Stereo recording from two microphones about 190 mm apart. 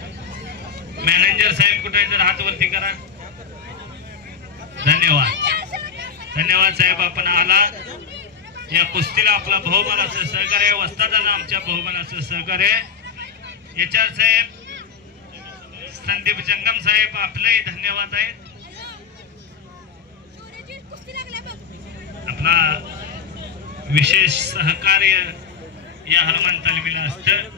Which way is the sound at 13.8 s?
55° right (ahead or behind).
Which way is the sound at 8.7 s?
55° right (ahead or behind).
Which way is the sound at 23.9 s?
60° right (ahead or behind).